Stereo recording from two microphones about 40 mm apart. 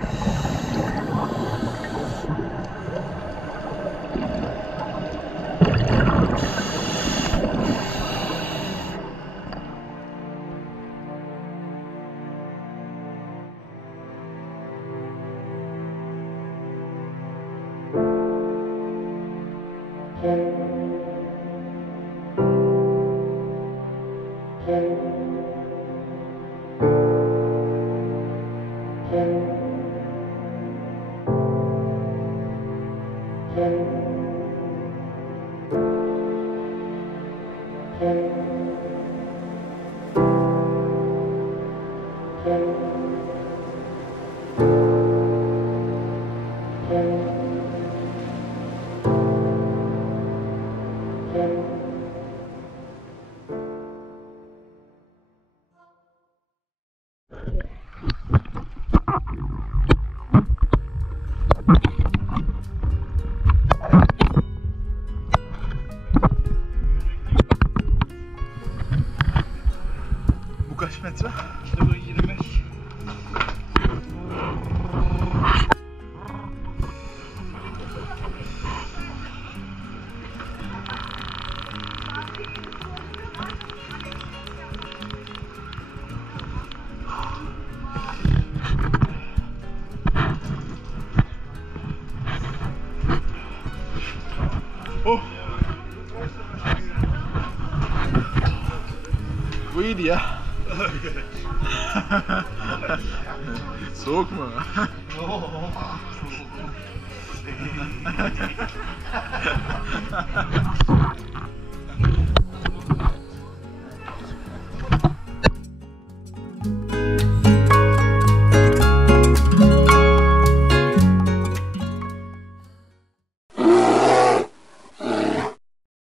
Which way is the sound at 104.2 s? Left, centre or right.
Left.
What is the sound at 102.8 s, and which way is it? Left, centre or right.
Music, centre.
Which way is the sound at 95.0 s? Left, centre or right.
Left.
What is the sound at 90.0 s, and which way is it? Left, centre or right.
Music, left.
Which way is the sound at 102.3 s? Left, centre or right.
Centre.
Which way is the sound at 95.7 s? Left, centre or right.
Left.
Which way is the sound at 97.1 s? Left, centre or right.
Left.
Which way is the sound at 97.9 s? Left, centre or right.
Left.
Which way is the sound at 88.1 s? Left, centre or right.
Left.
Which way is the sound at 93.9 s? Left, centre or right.
Left.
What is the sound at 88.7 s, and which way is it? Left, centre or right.
Horse, left.